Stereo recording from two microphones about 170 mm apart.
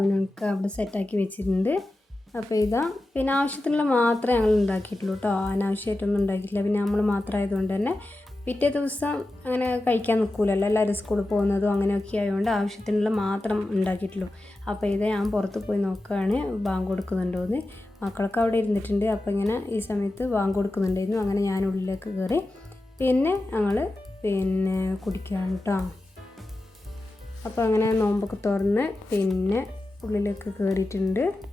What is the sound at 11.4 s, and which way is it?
A woman's voice, 10° left (ahead or behind).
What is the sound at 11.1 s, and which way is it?
Speech, centre (ahead or behind).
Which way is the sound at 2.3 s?
20° left (ahead or behind).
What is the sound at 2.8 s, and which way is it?
A woman's voice, 5° left (ahead or behind).